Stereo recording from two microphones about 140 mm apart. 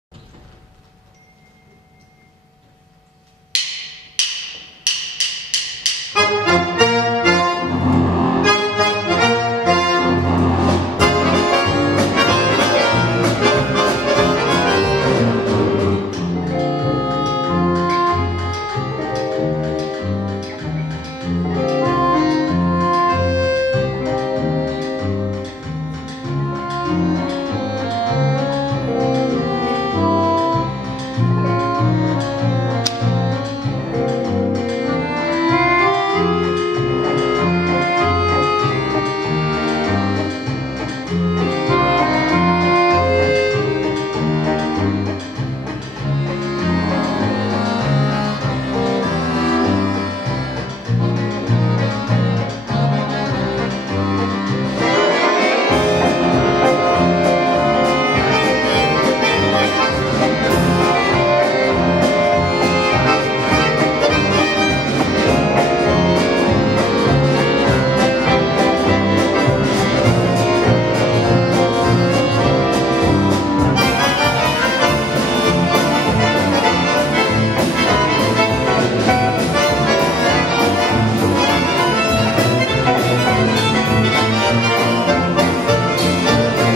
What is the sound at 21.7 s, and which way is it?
Music, 10° right (ahead or behind).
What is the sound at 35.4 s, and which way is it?
Organ, 5° right (ahead or behind).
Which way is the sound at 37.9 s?
5° right (ahead or behind).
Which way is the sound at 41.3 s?
5° right (ahead or behind).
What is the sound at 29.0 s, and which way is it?
Music, 10° right (ahead or behind).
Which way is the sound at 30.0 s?
30° right (ahead or behind).